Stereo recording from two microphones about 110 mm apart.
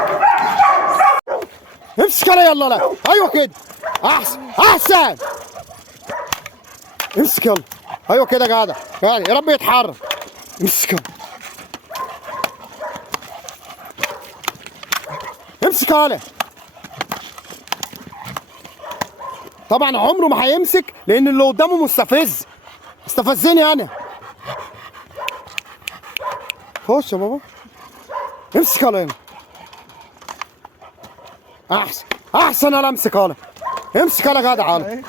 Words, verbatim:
امسك على يلا لا ايوه كده احسن احسن امسك يلا ايوه كده يا جدع يعني يا رب يتحرك امسك امسك على طبعا عمره ما هيمسك لان اللي قدامه مستفز استفزني انا خش يا بابا امسك على هنا احسن احسن انا امسك على امسك على جدع على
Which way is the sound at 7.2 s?
30° left (ahead or behind).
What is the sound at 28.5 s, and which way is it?
Speech, 30° left (ahead or behind).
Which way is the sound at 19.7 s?
35° left (ahead or behind).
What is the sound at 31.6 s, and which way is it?
Speech, 35° left (ahead or behind).